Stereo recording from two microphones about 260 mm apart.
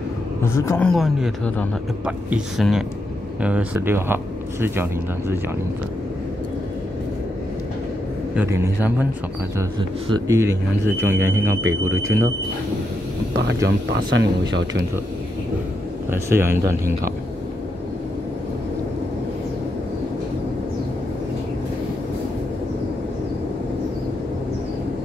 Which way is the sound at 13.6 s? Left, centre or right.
Right.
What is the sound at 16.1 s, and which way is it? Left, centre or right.
Speech, centre.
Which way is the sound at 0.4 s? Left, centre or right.
Centre.